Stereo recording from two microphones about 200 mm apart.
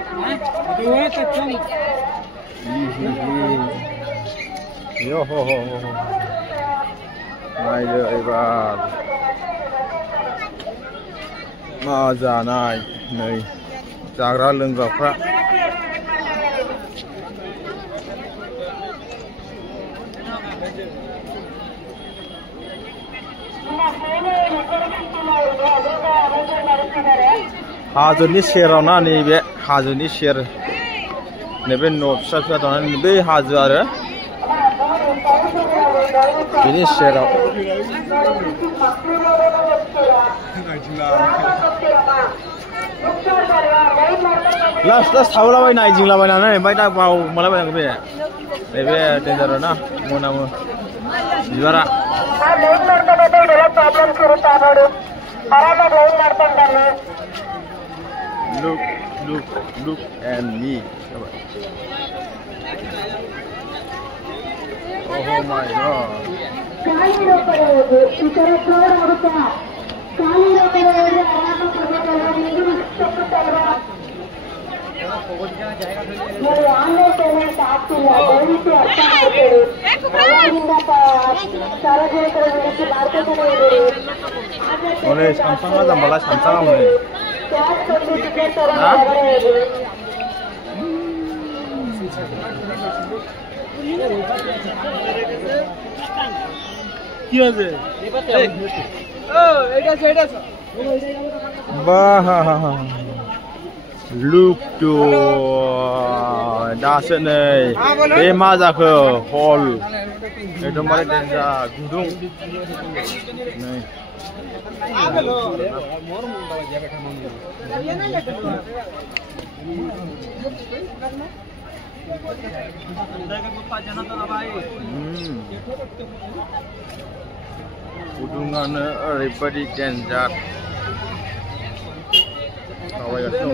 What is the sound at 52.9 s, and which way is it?
A man's voice, 15° right (ahead or behind).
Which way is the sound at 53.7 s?
15° left (ahead or behind).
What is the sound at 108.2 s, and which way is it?
Speech, 5° right (ahead or behind).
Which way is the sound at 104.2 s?
10° right (ahead or behind).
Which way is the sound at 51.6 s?
10° left (ahead or behind).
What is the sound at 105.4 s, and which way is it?
Speech, 5° left (ahead or behind).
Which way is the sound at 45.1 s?
25° left (ahead or behind).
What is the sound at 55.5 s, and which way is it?
A man's voice, 10° left (ahead or behind).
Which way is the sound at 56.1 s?
30° left (ahead or behind).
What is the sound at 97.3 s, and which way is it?
Speech, 25° right (ahead or behind).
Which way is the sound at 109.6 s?
25° right (ahead or behind).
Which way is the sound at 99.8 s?
30° left (ahead or behind).